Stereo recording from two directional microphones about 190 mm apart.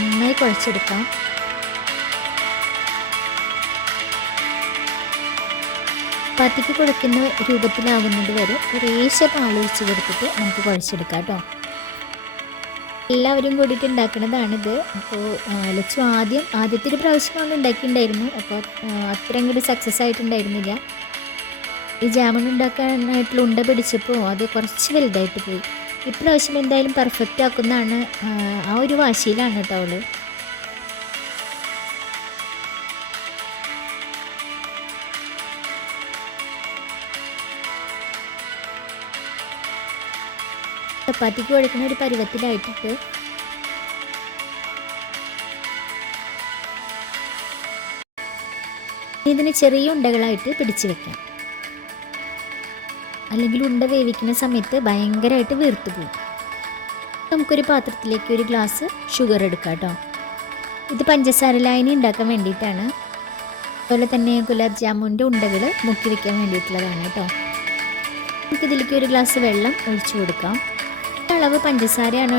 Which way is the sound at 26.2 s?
35° left (ahead or behind).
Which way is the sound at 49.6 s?
40° left (ahead or behind).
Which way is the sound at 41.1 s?
35° left (ahead or behind).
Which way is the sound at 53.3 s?
40° left (ahead or behind).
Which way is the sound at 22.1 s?
35° left (ahead or behind).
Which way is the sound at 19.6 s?
30° left (ahead or behind).